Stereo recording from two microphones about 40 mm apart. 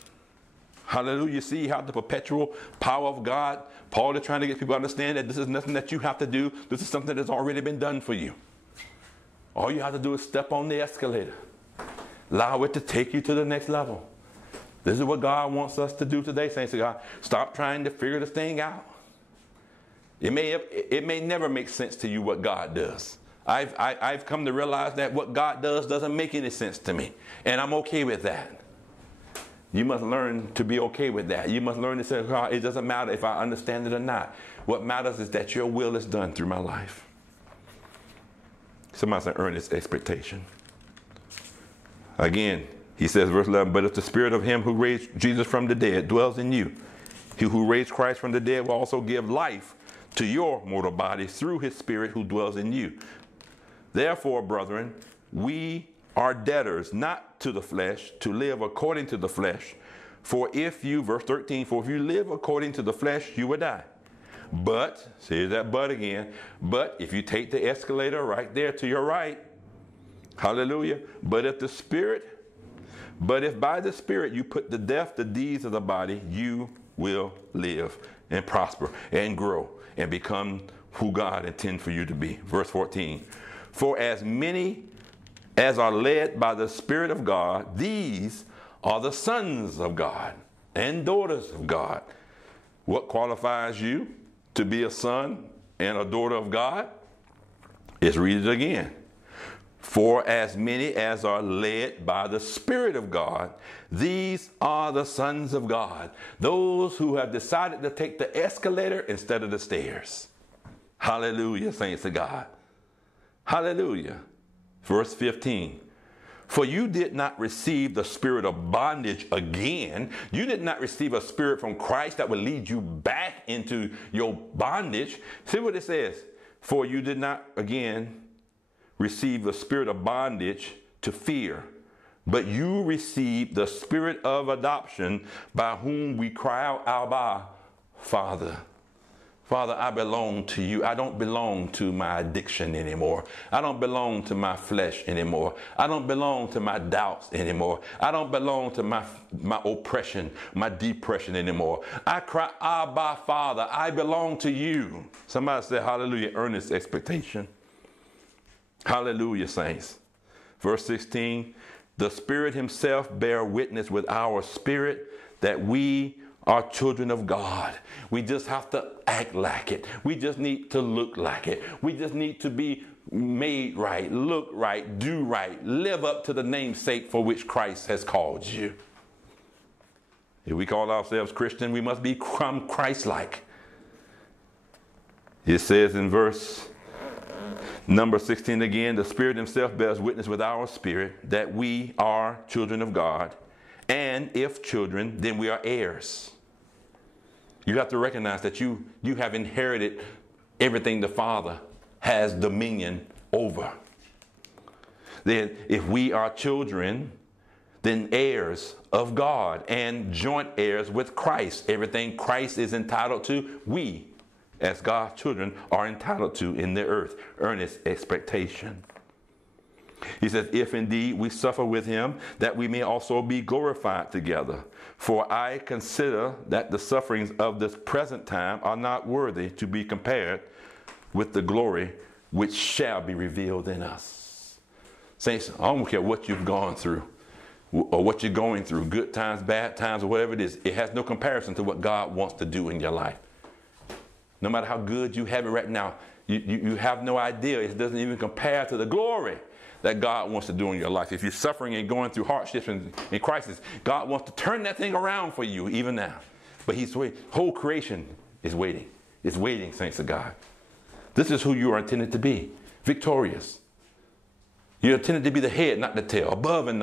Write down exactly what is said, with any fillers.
Hallelujah. See how the perpetual power of God, Paul is trying to get people to understand that this is nothing that you have to do. This is something that's already been done for you. All you have to do is step on the escalator. Allow it to take you to the next level. This is what God wants us to do today, saints of God. Stop trying to figure this thing out. It may, it may never make sense to you what God does. I've, I, I've come to realize that what God does doesn't make any sense to me. And I'm okay with that. You must learn to be okay with that. You must learn to say, God, it doesn't matter if I understand it or not. What matters is that your will is done through my life. Somebody said earnest expectation. Again, he says, verse eleven, but if the spirit of him who raised Jesus from the dead dwells in you, he who raised Christ from the dead will also give life to your mortal bodies through his spirit who dwells in you. Therefore, brethren, we are debtors not to the flesh to live according to the flesh. For if you, verse thirteen, for if you live according to the flesh, you will die. But, say that but again, but if you take the escalator right there to your right, hallelujah, but if the spirit, but if by the spirit you put to death the deeds of the body, you will live and prosper and grow and become who God intends for you to be. Verse fourteen, for as many as are led by the Spirit of God, these are the sons of God and daughters of God. What qualifies you to be a son and a daughter of God? Let's read it again. For as many as are led by the Spirit of God, these are the sons of God. Those who have decided to take the escalator instead of the stairs. Hallelujah, saints of God. Hallelujah. Verse fifteen, for you did not receive the spirit of bondage again. You did not receive a spirit from Christ that would lead you back into your bondage. See what it says. For you did not, again, receive the spirit of bondage to fear, but you received the spirit of adoption by whom we cry out, Abba, Father. Father, I belong to you. I don't belong to my addiction anymore. I don't belong to my flesh anymore. I don't belong to my doubts anymore. I don't belong to my, my oppression, my depression anymore. I cry, Abba, Father, I belong to you. Somebody said, hallelujah, earnest expectation. Hallelujah, saints. Verse sixteen, the Spirit himself bear witness with our spirit that we are children of God. We just have to act like it. We just need to look like it. We just need to be made right, look right, do right, live up to the namesake for which Christ has called you. If we call ourselves Christian, we must become Christ-like. It says in verse number sixteen again, the Spirit himself bears witness with our spirit that we are children of God. And if children, then we are heirs. You have to recognize that you, you have inherited everything the Father has dominion over. Then if we are children, then heirs of God and joint heirs with Christ. Everything Christ is entitled to, we, as God's children, are entitled to in the earth. Earnest expectation. He says, if indeed we suffer with him, that we may also be glorified together. For I consider that the sufferings of this present time are not worthy to be compared with the glory which shall be revealed in us. Saints, I don't care what you've gone through or what you're going through, good times, bad times, or whatever it is. It has no comparison to what God wants to do in your life. No matter how good you have it right now, you, you, you have no idea. It doesn't even compare to the glory that God wants to do in your life. If you're suffering and going through hardships and, and crisis, God wants to turn that thing around for you even now. But he's waiting. Whole creation is waiting. It's waiting, saints of God. This is who you are intended to be. Victorious. You're intended to be the head, not the tail. Above and not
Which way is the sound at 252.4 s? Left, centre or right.
Centre.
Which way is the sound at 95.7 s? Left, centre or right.
Left.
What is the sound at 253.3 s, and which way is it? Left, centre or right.
A man's voice, left.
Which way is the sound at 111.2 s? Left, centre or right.
Centre.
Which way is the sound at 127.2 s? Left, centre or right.
Centre.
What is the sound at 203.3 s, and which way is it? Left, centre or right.
Speech, left.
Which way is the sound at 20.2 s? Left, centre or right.
Left.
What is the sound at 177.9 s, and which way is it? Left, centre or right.
Speech, left.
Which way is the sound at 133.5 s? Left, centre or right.
Centre.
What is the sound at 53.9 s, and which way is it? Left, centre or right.
Speech, centre.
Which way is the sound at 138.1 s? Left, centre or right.
Left.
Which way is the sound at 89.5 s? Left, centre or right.
Left.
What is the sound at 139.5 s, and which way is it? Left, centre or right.
Speech, centre.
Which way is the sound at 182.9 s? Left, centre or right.
Left.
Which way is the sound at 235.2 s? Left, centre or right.
Centre.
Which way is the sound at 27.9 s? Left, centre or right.
Centre.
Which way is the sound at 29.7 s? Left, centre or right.
Left.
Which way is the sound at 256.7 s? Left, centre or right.
Centre.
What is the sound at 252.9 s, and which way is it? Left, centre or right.
Speech, centre.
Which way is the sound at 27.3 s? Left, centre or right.
Left.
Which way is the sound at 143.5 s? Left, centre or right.
Centre.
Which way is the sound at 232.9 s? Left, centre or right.
Left.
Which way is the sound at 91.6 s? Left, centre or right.
Centre.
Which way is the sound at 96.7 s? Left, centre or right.
Centre.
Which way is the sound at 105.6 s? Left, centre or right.
Left.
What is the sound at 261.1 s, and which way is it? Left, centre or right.
A man's voice, left.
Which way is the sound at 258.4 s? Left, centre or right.
Left.